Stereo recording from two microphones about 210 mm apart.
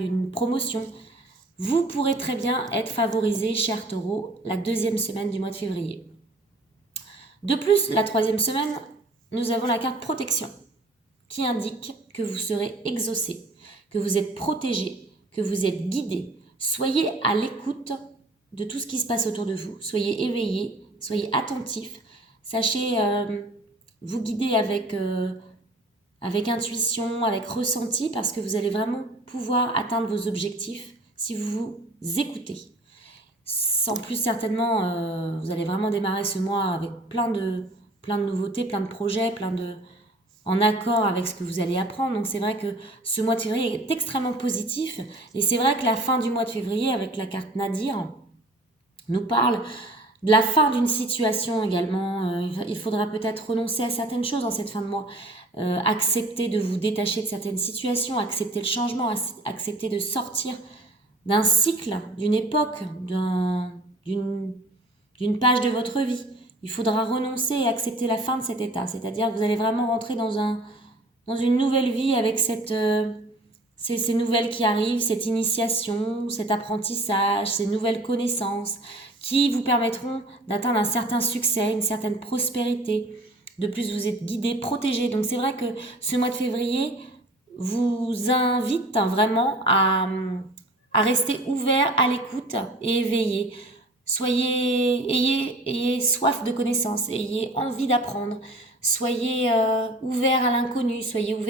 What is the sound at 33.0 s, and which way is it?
Speech, 25° left (ahead or behind).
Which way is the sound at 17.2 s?
25° left (ahead or behind).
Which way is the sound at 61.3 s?
25° left (ahead or behind).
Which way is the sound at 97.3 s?
30° left (ahead or behind).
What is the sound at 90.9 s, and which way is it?
Speech, 25° left (ahead or behind).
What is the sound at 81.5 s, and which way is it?
Speech, 25° left (ahead or behind).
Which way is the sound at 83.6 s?
25° left (ahead or behind).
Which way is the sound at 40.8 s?
25° left (ahead or behind).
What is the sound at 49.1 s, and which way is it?
A woman's voice, 25° left (ahead or behind).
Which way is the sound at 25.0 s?
25° left (ahead or behind).